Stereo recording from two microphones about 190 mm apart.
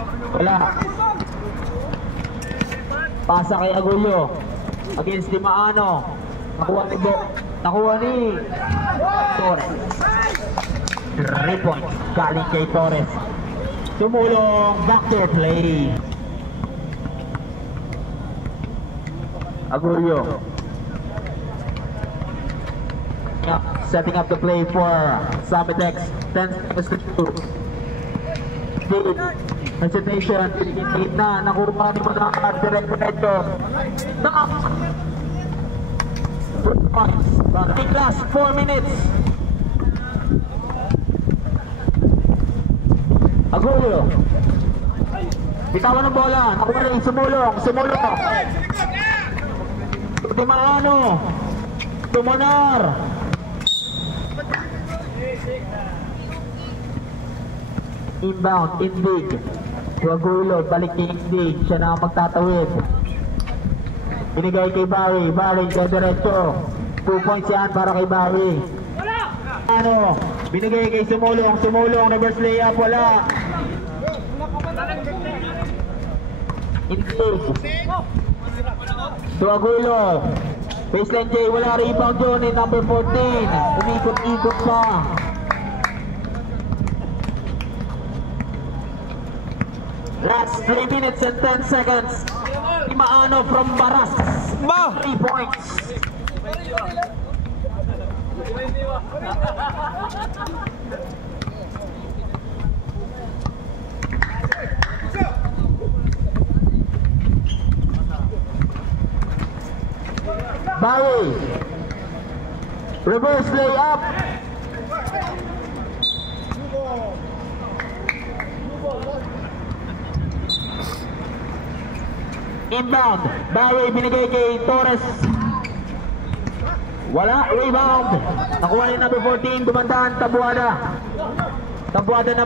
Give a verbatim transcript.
Wala. Pasa kay Agulyo. Against Limaano. Nakuha ni Bo. Nakuha ni Torres. three points galing kay Torres. Tumulong back to play. Agulyo. Setting up the play for Samitex. ten to two. Hesitation. Pinigit na. Nakuha ni Manakar. Direct-diretso. Knock. Three points. It lasts four minutes. Agulyo. Bitawan ng bola. Nakuha rin. Sumulong. Sumulong. Limaano. Tumunar. Inbound, Indig. Agulyo, balik ni Indig. Siya na magtatawid. Binigay kay Bawi. Bawi, diretso. two points yan para kay Bawi. Ano? Binigay kay Sumulong. Sumulong, reverse layup. Wala. Indig. Agulyo. Baseline J. Wala rebound yun in number fourteen. Umikot-ikot pa. Last three minutes and ten seconds. Limaano from Baras. three points. Bawi. Reverse layup. Inbound. Bawi binigay kay Torres. Wala. Rebound. Nakuha ni number fourteen. Dumandaan. Tabuada. Tabuada na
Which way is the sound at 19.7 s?
5° left (ahead or behind).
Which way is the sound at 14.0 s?
40° right (ahead or behind).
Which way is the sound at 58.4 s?
25° left (ahead or behind).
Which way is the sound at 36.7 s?
30° right (ahead or behind).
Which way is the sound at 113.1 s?
25° left (ahead or behind).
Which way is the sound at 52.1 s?
35° right (ahead or behind).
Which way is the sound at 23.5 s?
25° left (ahead or behind).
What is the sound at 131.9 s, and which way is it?
A man's voice, 35° right (ahead or behind).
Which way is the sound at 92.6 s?
45° right (ahead or behind).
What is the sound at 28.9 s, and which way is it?
Speech, 25° left (ahead or behind).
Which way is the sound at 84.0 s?
15° left (ahead or behind).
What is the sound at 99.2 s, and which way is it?
Speech, 10° left (ahead or behind).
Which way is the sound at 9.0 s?
25° left (ahead or behind).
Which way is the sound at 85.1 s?
15° left (ahead or behind).